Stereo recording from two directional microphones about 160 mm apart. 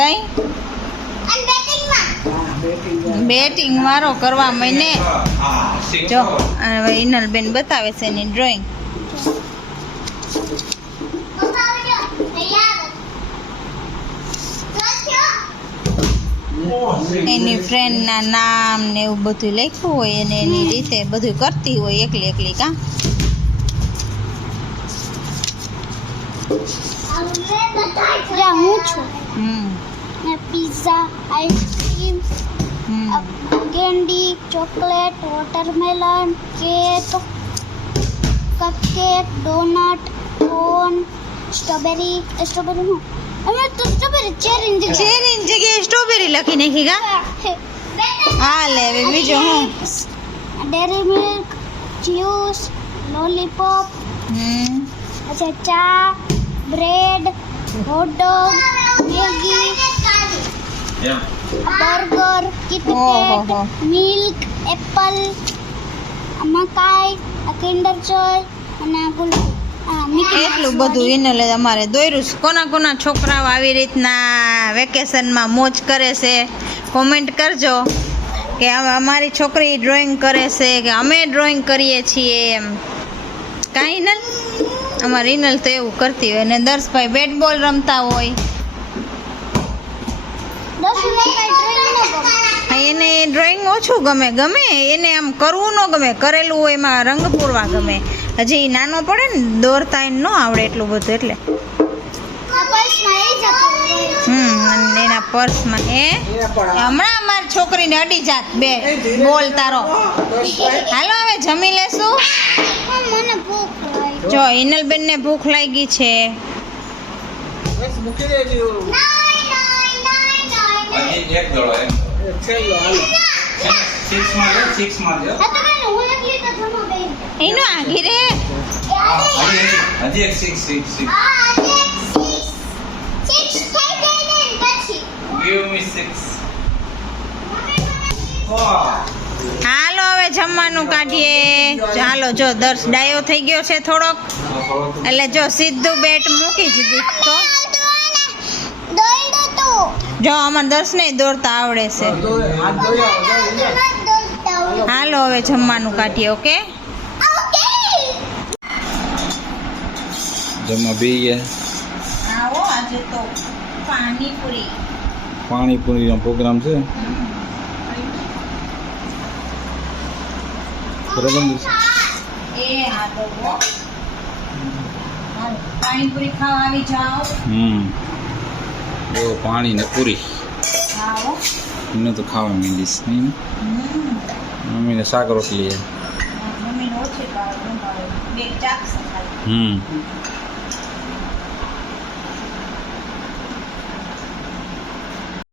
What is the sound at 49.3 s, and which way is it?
Speech, 20° left (ahead or behind).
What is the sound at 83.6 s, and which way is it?
A woman's voice, 5° right (ahead or behind).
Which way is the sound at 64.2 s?
25° left (ahead or behind).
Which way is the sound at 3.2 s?
Centre (ahead or behind).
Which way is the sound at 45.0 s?
5° left (ahead or behind).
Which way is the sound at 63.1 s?
20° left (ahead or behind).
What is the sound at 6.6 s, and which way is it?
A woman's voice, 10° right (ahead or behind).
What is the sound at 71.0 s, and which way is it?
A woman's voice, centre (ahead or behind).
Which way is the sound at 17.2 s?
5° left (ahead or behind).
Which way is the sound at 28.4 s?
20° left (ahead or behind).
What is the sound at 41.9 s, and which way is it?
Speech, 25° left (ahead or behind).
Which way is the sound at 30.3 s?
25° left (ahead or behind).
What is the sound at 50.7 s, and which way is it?
A child's voice, 15° left (ahead or behind).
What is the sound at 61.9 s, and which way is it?
Child singing, 20° left (ahead or behind).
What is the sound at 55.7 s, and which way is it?
A child's voice, 15° left (ahead or behind).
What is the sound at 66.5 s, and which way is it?
Child singing, 25° left (ahead or behind).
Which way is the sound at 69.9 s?
30° left (ahead or behind).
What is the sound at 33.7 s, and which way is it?
Speech, 20° left (ahead or behind).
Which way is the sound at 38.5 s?
25° left (ahead or behind).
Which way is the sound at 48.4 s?
5° left (ahead or behind).